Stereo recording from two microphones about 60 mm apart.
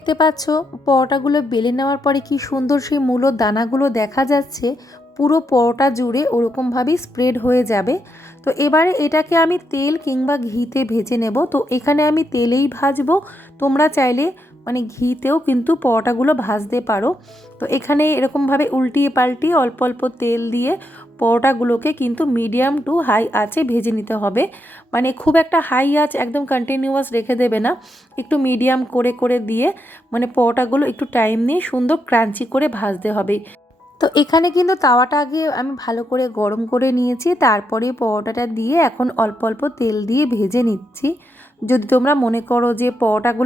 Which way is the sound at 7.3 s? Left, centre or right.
Left.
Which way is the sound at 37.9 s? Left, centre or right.
Left.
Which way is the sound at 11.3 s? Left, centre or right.
Left.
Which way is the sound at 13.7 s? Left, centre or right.
Left.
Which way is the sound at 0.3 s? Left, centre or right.
Left.